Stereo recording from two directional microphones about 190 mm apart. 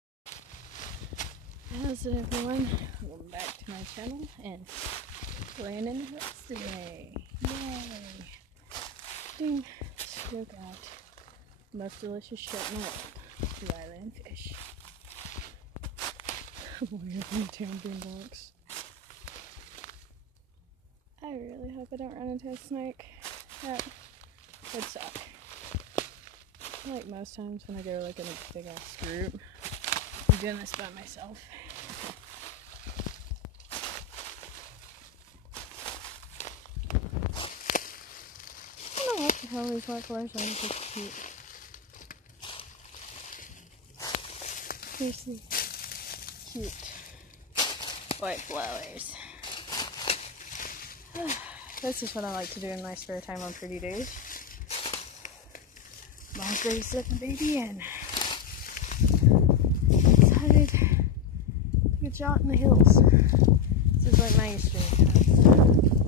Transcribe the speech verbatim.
How's it, everyone? Welcome back to my channel and playing in the house today. Yay! Ding! Still got most delicious shit in the world. Ryland fish. Warrior from the town boombox. I really hope I don't run into a snake. That would suck. Like most times when I go like in a big ass group, I'm doing this by myself. I don't know what the hell these white flashlights are so cute. Seriously cute white flowers. This is what I like to do in my spare time on pretty days. Mom's ready to set the baby in. Excited to get shot in the hills. This is like my Easter egg.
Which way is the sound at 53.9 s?
45° left (ahead or behind).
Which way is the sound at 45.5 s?
50° left (ahead or behind).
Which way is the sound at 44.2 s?
40° left (ahead or behind).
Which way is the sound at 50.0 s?
35° left (ahead or behind).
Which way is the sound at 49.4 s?
25° left (ahead or behind).